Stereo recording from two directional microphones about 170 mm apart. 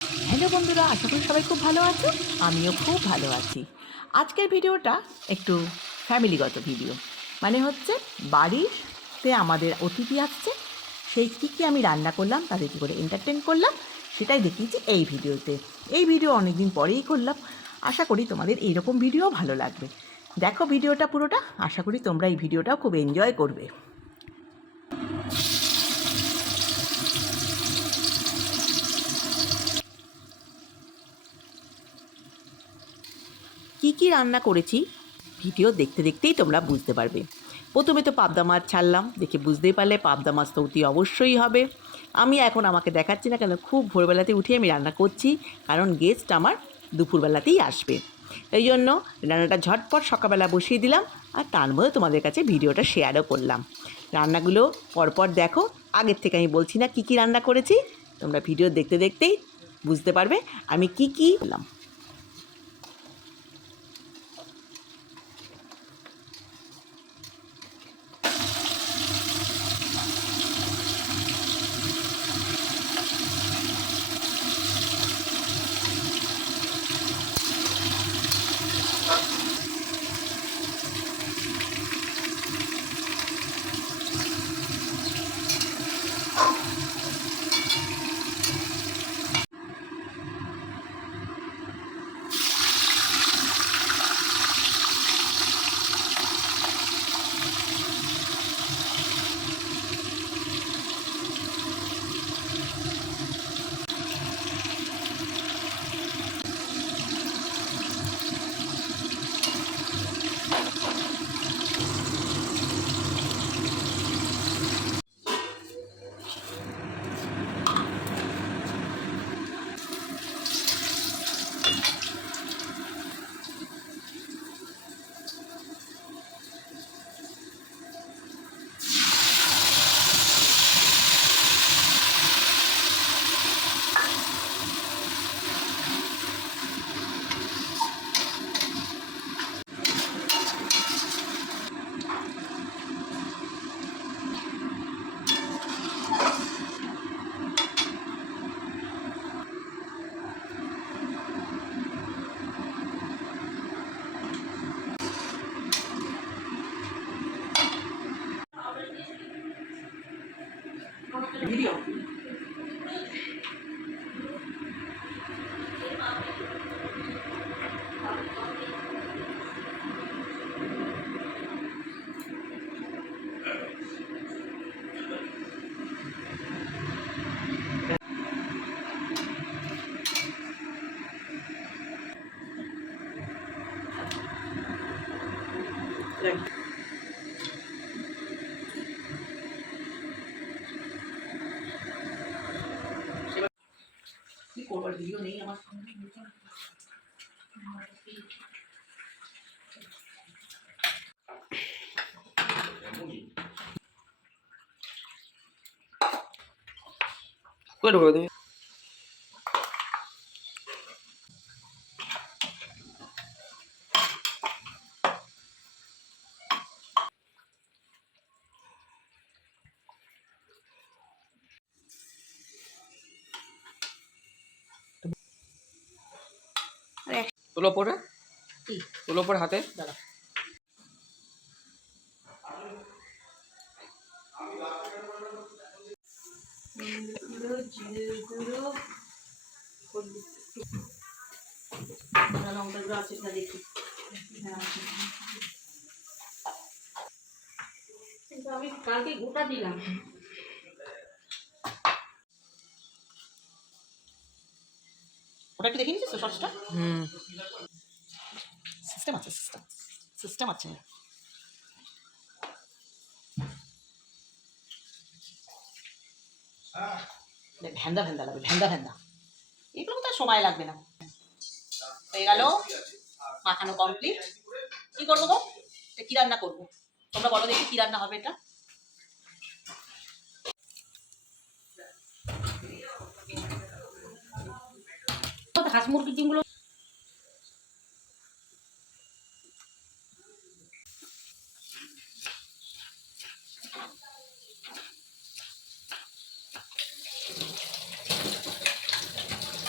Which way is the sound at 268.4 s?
40° right (ahead or behind).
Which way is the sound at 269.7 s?
10° right (ahead or behind).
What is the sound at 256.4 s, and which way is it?
Speech, 5° right (ahead or behind).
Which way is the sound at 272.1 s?
5° right (ahead or behind).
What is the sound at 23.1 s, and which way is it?
A man's voice, 20° left (ahead or behind).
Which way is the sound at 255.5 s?
35° right (ahead or behind).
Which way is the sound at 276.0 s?
5° right (ahead or behind).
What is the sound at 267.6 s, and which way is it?
Speech, 25° right (ahead or behind).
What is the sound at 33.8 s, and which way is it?
Speech, 55° left (ahead or behind).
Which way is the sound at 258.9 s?
50° right (ahead or behind).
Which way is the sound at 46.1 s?
45° left (ahead or behind).